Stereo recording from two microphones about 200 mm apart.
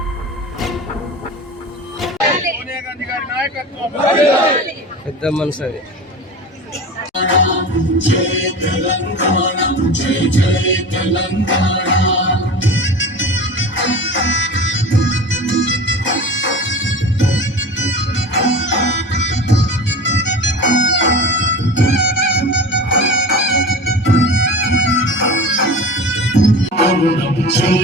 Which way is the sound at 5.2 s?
5° left (ahead or behind).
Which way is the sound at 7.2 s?
65° left (ahead or behind).